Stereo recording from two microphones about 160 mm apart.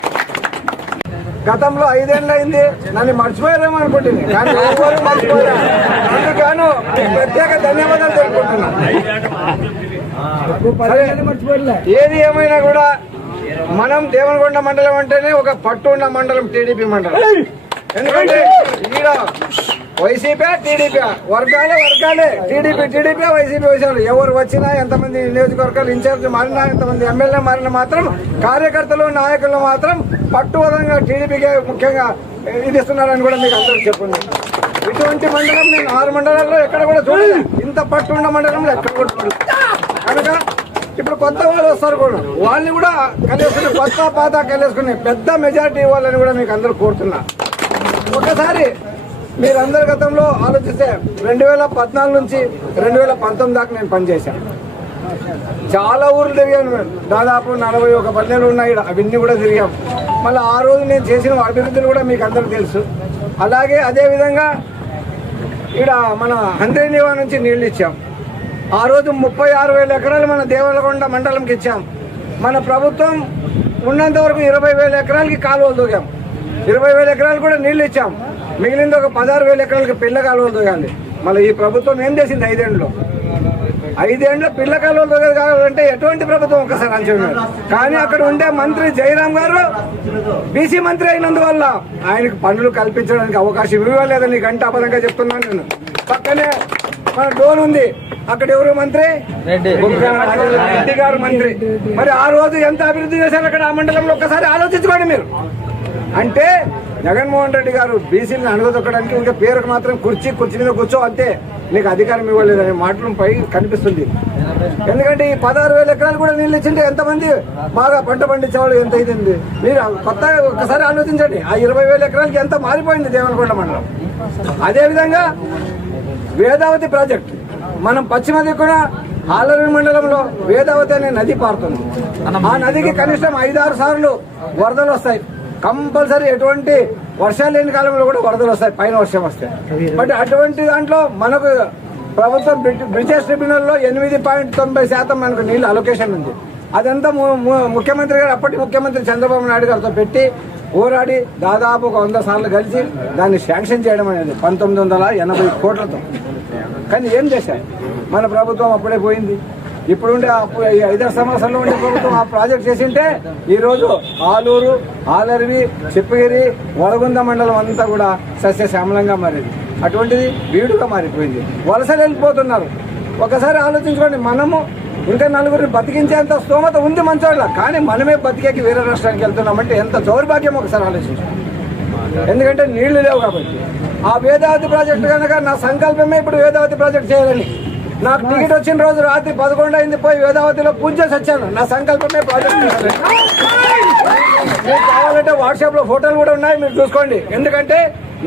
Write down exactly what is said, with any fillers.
గతంలో ఐదేళ్ళు అయింది, నన్ను మర్చిపోయారేమో అనుకుంటుంది, కానీ ఎవరు మర్చిపోయా. అందుకను ప్రత్యేక ధన్యవాదాలు తెలుపుకుంటున్నా. ఏది ఏమైనా కూడా మనం దేవనకొండ మండలం అంటేనే ఒక పట్టు ఉన్న మండలం టీడీపీ మండలం. ఎందుకంటే ఈడ YCP TDP వర్గాలే వర్గాలే TDP TDP YCP YCP ఎవరు వచ్చినా, ఎంతమంది నియోజకవర్గాలు ఇన్ఛార్జ్ మారినా, ఎంతమంది ఎమ్మెల్యే మారినా మాత్రం కార్యకర్తలు నాయకులు మాత్రం పట్టువదంగా టీడీపీకే ముఖ్యంగా ఇది ఇస్తున్నారని కూడా మీకు అందరూ చెప్పింది. ఇటువంటి మండలం నేను ఆరు మండలాల్లో ఎక్కడ కూడా చూడలేదు, ఇంత పట్టు ఉన్న మండలంలో ఎక్కడ కూడా చూడలేదు. కనుక ఇప్పుడు కొత్త వాళ్ళు వస్తారు కూడా, వాళ్ళని కూడా కలిసుకుని కొత్త పాత కలిసుకుని పెద్ద మెజారిటీ ఇవ్వాలని కూడా మీకు అందరూ కోరుతున్నా. ఒకసారి మీరందరి గతంలో ఆలోచిస్తే రెండు వేల పద్నాలుగు నుంచి రెండు వేల పంతొమ్మిది దాకా నేను పనిచేశాను. చాలా ఊర్లు తిరిగాను, దాదాపు నలభై ఒక పల్లెలు ఉన్నాయి, అవన్నీ కూడా తిరిగాం. మళ్ళీ ఆ రోజు నేను చేసిన అభివృద్ధులు కూడా మీకు అందరికీ తెలుసు. అలాగే అదేవిధంగా ఇక్కడ మన హంద్రీనివా నుంచి నీళ్ళు ఇచ్చాం. ఆ రోజు ముప్పై ఆరు వేల ఎకరాలు మన దేవనకొండ మండలంకి ఇచ్చాం. మన ప్రభుత్వం ఉన్నంత వరకు ఇరవై వేల ఎకరాలకి కాలువలు తోగాం. ఇరవై వేల ఎకరాలు కూడా నీళ్ళు ఇచ్చాం. మిగిలింది ఒక పదహారు వేల ఎకరాలకి పిల్ల కాలువలు తోగాలి. మళ్ళీ ఈ ప్రభుత్వం ఏం చేసింది ఐదేళ్ళలో ఐదేళ్ళలో పిల్ల కాలువలు తోగేది కావాలంటే ఎటువంటి ప్రభుత్వం ఒకసారి అంచనా. కానీ అక్కడ ఉండే మంత్రి జయరాం గారు బీసీ మంత్రి అయినందువల్ల ఆయనకు పనులు కల్పించడానికి అవకాశం ఇవ్వలేదని ఘంటాపదంగా చెప్తున్నాను నేను. పక్కనే మన డోన్ ఉంది, అక్కడ ఎవరు మంత్రి? రెడ్డి గారు మంత్రి. మరి ఆ రోజు ఎంత అభివృద్ధి చేశారు అక్కడ ఆ మండలంలో ఒక్కసారి ఆలోచించుకోండి మీరు. అంటే జగన్మోహన్ రెడ్డి గారు బీసీని అణగదొక్కడానికి ఇంకా పేరుకు మాత్రం కుర్చీ కుర్చీ మీద కూర్చో అంతే, నీకు అధికారం ఇవ్వలేదనే మాటలు పై కనిపిస్తుంది. ఎందుకంటే ఈ పదహారు వేల ఎకరాలు కూడా నీళ్ళు ఇచ్చింటే ఎంతమంది బాగా పంట పండించేవాళ్ళు ఎంత అయింది మీరు కొత్తగా ఒక్కసారి ఆలోచించండి. ఆ ఇరవై వేల ఎకరాలకి ఎంత మారిపోయింది దేవనకొండ మండలం. అదేవిధంగా వేదావతి ప్రాజెక్ట్ మనం పశ్చిమ దిక్కున ఆలూరు మండలంలో వేదావతి అనే నది పారుతుంది. ఆ నదికి కనిష్టం ఐదారు సార్లు వరదలు వస్తాయి. కంపల్సరీ ఎటువంటి వర్షాలు లేని కాలంలో కూడా వరదలు వస్తాయి, పైన వర్షం వస్తాయి. బట్ అటువంటి దాంట్లో మనకు ప్రభుత్వం బ్రిటిష్ ట్రిబ్యునల్లో ఎనిమిది పాయింట్ తొంభై శాతం మనకు నీళ్ళు అలొకేషన్ ఉంది. అదంతా ముఖ్యమంత్రి గారు అప్పటి ముఖ్యమంత్రి చంద్రబాబు నాయుడు గారితో పెట్టి పోరాడి దాదాపు ఒక వంద సార్లు కలిసి దాన్ని శాంక్షన్ చేయడం అనేది పంతొమ్మిది వందల ఎనభై కోట్లతో. కానీ ఏం చేశారు మన ప్రభుత్వం? అప్పుడే పోయింది. ఇప్పుడుండే ఐదారు సంవత్సరాల్లో ఉండే ప్రభుత్వం ఆ ప్రాజెక్ట్ చేసింటే ఈరోజు ఆలూరు, ఆలర్వి, చిప్పగిరి, వడగుంద మండలం అంతా కూడా సస్యశ్యామలంగా మారింది. అటువంటిది వీడుగా మారిపోయింది. వలసలు వెళ్ళిపోతున్నారు. ఒకసారి ఆలోచించుకోండి. మనము ఇంకా నలుగురిని బతికించేంత స్తోమత ఉంది మంచోళ్ళ, కానీ మనమే బతికేకి వేరే రాష్ట్రానికి వెళ్తున్నామంటే ఎంత దౌర్భాగ్యం ఒకసారి ఆలోచించుకోండి. ఎందుకంటే నీళ్లు లేవు కాబట్టి. ఆ వేదావతి ప్రాజెక్టు కనుక నా సంకల్పమే ఇప్పుడు వేదావతి ప్రాజెక్ట్ చేయాలని. నాకు టికెట్ వచ్చిన రోజు రాత్రి పదకొండు అయింది, పోయి వేదావతిలో పూజ చేసి వచ్చాను. నా సంకల్పమే ప్రాజెక్ట్ చేయాలి. మీకు కావాలంటే వాట్సాప్ లో ఫోటోలు కూడా ఉన్నాయి, మీరు చూసుకోండి. ఎందుకంటే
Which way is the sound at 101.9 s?
10° right (ahead or behind).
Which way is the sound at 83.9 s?
10° right (ahead or behind).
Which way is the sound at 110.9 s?
15° right (ahead or behind).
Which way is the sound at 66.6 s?
10° right (ahead or behind).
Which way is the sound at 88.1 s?
10° right (ahead or behind).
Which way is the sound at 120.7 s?
10° right (ahead or behind).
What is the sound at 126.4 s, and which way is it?
A man's voice, 5° right (ahead or behind).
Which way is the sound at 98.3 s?
15° right (ahead or behind).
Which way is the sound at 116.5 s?
15° right (ahead or behind).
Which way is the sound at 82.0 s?
10° right (ahead or behind).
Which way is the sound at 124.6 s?
5° right (ahead or behind).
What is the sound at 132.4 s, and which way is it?
A man's voice, 10° right (ahead or behind).